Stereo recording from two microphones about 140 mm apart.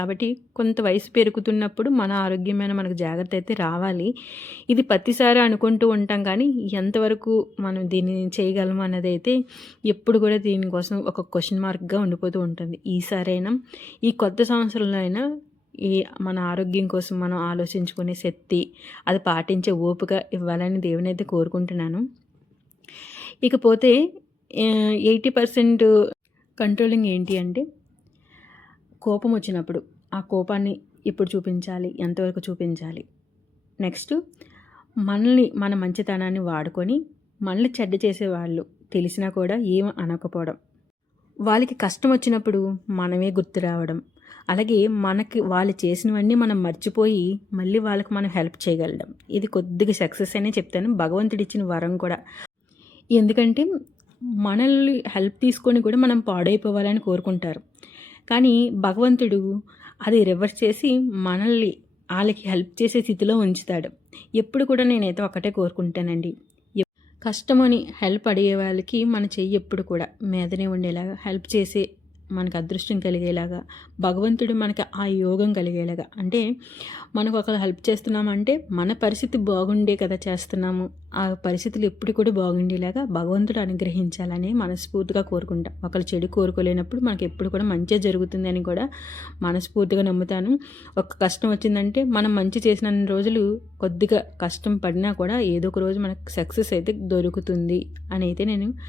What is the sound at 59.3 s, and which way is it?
A woman's voice, 15° left (ahead or behind).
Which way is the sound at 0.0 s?
15° left (ahead or behind).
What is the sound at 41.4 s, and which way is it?
Speech, 20° left (ahead or behind).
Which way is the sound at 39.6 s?
10° left (ahead or behind).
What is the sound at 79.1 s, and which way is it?
A woman's voice, 20° left (ahead or behind).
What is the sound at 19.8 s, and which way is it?
A woman's voice, 10° left (ahead or behind).